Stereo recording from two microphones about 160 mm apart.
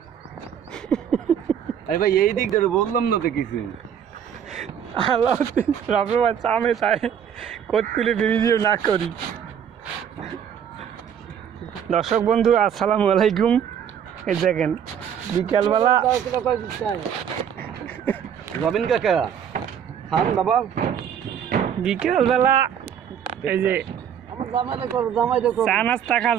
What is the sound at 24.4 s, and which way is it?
Speech, 35° right (ahead or behind).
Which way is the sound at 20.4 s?
Centre (ahead or behind).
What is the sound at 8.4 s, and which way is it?
Speech, 20° left (ahead or behind).